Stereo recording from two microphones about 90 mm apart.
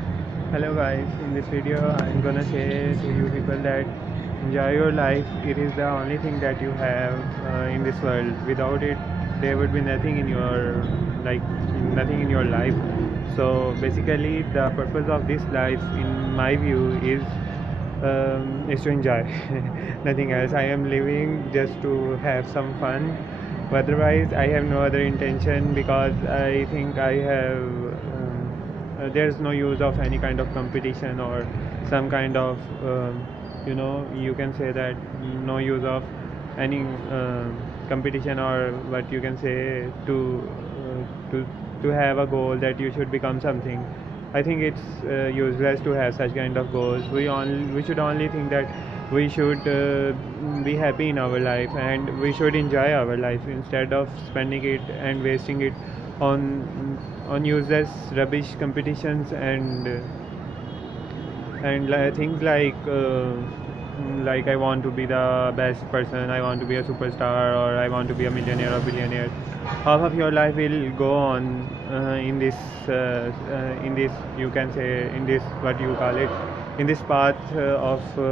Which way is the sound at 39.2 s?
20° left (ahead or behind).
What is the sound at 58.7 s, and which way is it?
Speech, 10° left (ahead or behind).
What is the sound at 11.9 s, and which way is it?
Speech, 10° left (ahead or behind).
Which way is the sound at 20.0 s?
10° left (ahead or behind).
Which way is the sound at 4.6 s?
5° left (ahead or behind).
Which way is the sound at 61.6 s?
10° left (ahead or behind).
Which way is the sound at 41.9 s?
20° left (ahead or behind).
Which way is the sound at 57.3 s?
10° left (ahead or behind).